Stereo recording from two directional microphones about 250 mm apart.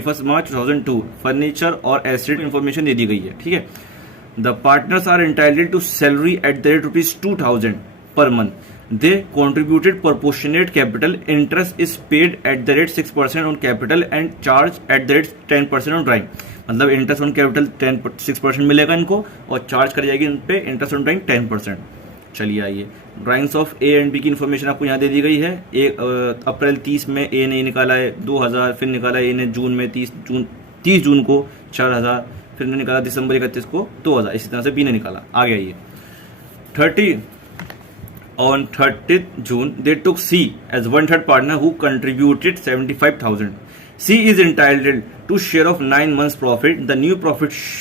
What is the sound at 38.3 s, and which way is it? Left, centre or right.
Speech, right.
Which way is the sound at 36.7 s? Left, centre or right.
Right.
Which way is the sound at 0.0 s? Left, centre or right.
Right.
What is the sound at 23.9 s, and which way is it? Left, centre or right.
Speech, right.